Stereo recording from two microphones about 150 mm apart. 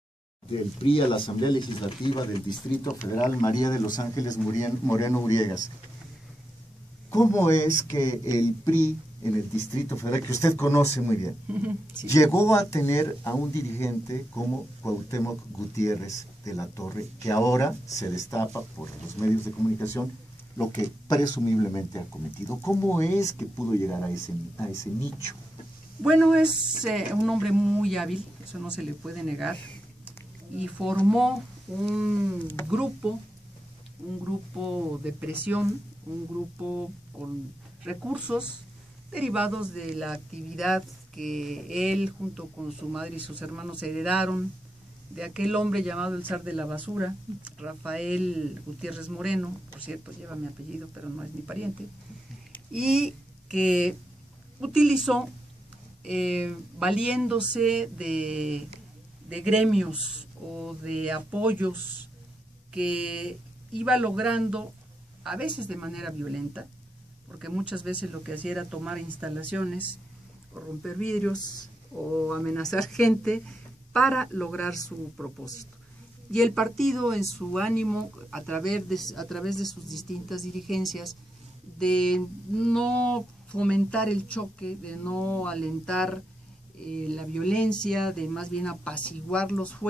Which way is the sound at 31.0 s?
5° right (ahead or behind).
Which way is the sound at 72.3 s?
10° left (ahead or behind).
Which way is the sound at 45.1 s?
5° right (ahead or behind).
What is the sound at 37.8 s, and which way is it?
Speech, 5° right (ahead or behind).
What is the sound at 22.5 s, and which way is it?
Speech, 15° left (ahead or behind).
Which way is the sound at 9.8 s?
20° left (ahead or behind).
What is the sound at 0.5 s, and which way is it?
Speech, 40° left (ahead or behind).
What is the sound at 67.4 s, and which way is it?
Speech, 5° right (ahead or behind).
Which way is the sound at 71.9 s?
10° right (ahead or behind).